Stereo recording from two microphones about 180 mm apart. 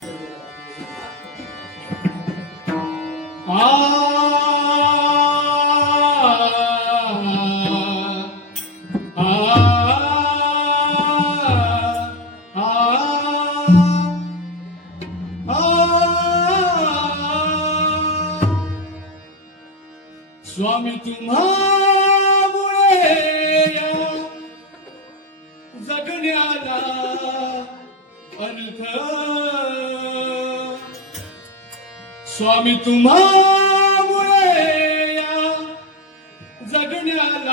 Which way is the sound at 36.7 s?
40° left (ahead or behind).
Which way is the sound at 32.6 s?
40° left (ahead or behind).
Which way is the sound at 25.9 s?
35° left (ahead or behind).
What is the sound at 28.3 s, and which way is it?
Speech, 40° left (ahead or behind).